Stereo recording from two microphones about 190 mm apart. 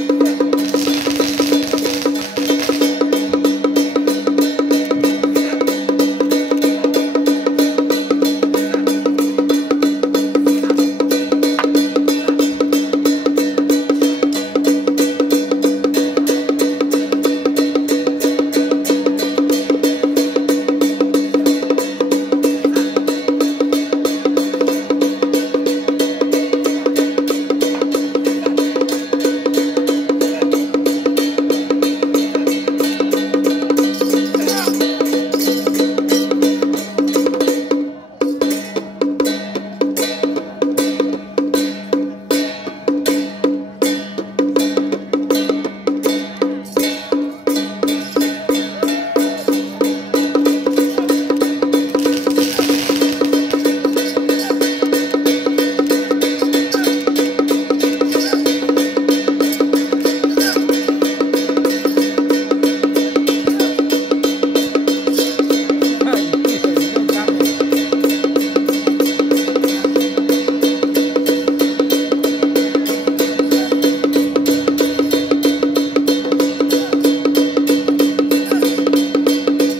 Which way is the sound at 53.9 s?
25° left (ahead or behind).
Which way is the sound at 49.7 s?
25° left (ahead or behind).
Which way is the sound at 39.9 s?
25° left (ahead or behind).